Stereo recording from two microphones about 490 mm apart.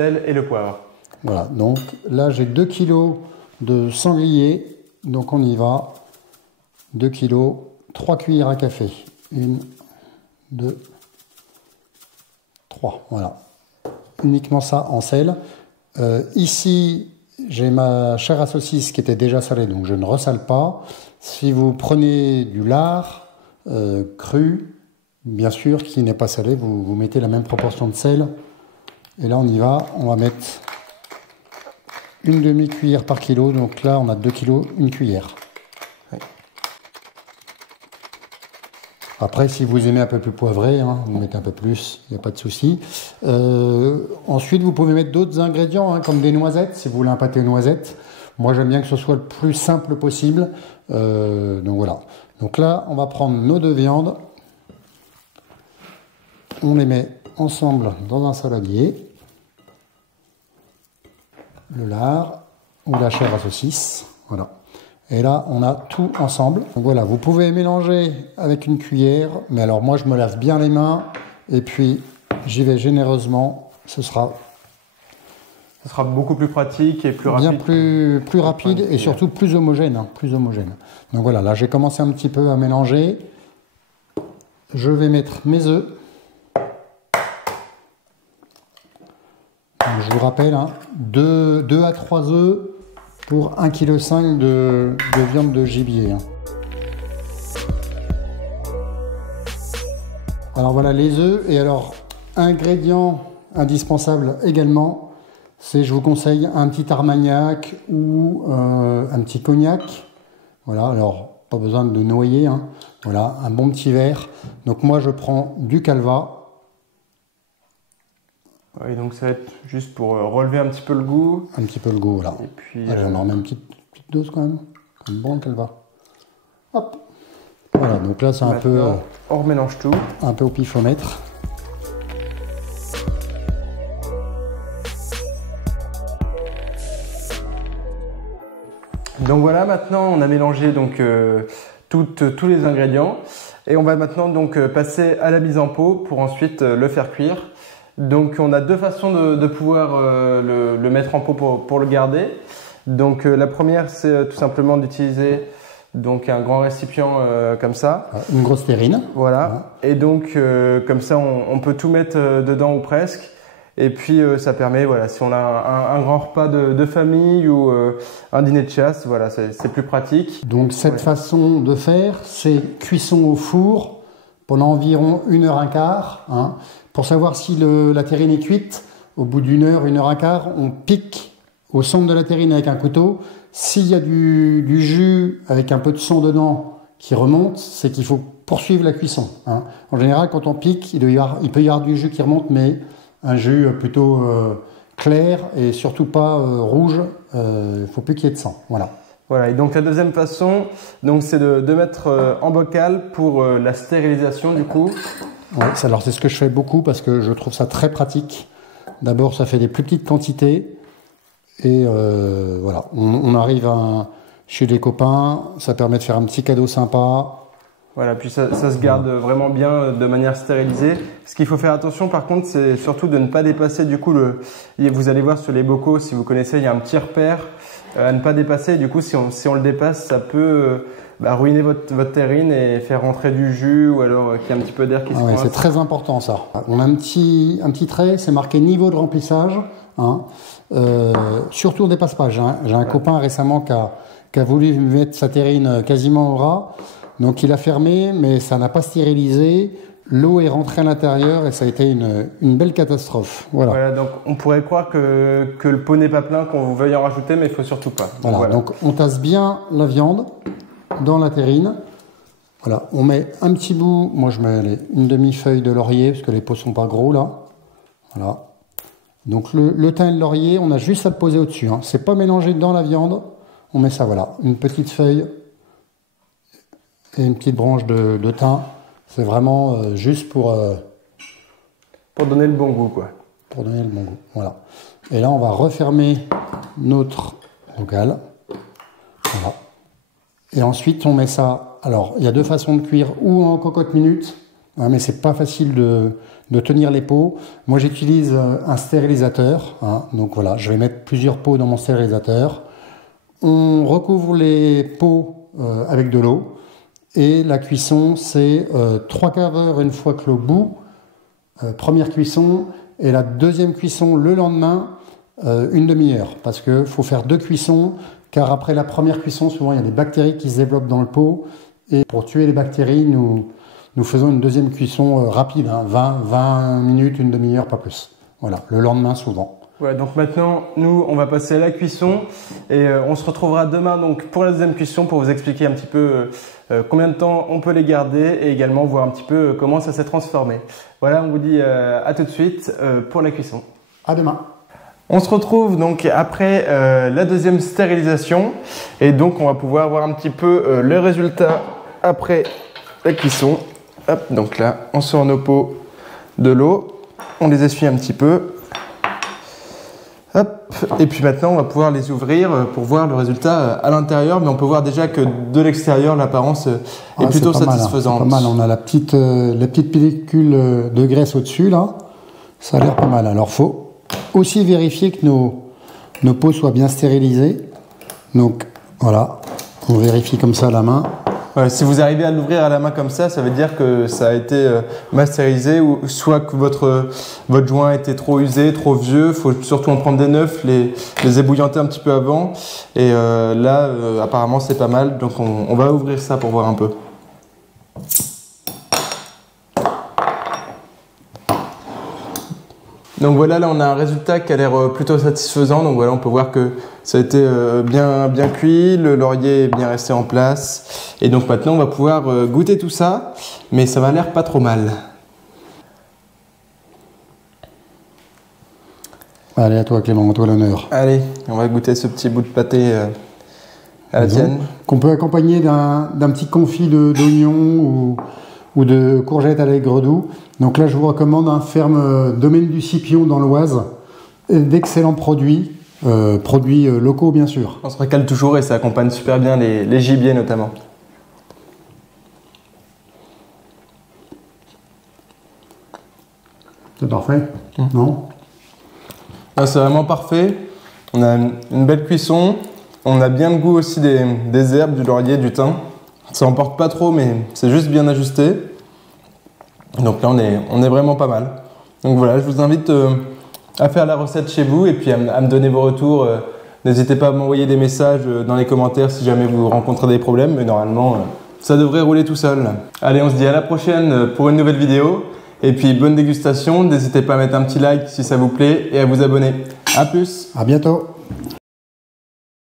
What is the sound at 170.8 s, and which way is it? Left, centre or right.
Speech, left.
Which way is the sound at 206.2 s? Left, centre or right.
Left.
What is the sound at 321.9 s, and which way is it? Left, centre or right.
Speech, left.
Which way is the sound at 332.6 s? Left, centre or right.
Right.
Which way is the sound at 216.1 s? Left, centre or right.
Left.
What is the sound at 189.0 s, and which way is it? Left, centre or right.
Speech, left.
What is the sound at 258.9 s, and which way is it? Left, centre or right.
A man's voice, left.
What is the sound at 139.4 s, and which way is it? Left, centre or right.
A man's voice, right.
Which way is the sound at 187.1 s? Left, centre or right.
Left.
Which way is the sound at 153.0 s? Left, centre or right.
Right.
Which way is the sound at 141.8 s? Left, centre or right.
Right.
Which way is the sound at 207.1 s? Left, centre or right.
Left.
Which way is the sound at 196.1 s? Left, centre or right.
Left.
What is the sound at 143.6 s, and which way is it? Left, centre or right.
Speech, right.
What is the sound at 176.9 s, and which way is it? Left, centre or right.
Speech, left.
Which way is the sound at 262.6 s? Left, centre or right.
Left.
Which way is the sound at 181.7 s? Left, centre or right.
Left.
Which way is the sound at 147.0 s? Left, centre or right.
Right.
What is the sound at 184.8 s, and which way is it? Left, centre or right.
Speech, left.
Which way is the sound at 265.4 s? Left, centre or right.
Left.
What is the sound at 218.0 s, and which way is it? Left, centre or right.
Speech, right.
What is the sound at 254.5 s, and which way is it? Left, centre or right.
Speech, right.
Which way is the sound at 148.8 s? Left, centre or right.
Right.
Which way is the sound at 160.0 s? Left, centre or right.
Right.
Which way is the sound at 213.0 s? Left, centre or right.
Left.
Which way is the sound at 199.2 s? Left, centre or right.
Right.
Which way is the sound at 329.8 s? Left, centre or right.
Right.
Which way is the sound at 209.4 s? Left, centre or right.
Left.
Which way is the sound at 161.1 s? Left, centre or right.
Right.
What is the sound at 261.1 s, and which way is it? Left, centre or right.
A man's voice, left.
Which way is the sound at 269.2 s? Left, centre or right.
Left.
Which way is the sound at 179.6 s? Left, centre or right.
Left.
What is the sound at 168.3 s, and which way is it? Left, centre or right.
Speech, right.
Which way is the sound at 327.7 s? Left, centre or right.
Left.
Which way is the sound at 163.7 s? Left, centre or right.
Right.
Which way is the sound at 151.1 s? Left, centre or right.
Right.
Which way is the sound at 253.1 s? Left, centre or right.
Left.